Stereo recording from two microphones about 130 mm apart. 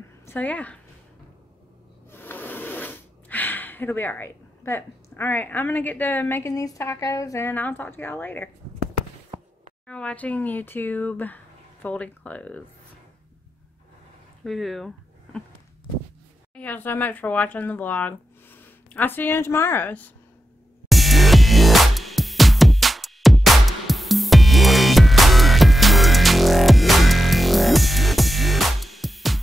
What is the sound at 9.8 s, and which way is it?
Speech, 10° left (ahead or behind).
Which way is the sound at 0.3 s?
15° left (ahead or behind).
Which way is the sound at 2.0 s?
15° left (ahead or behind).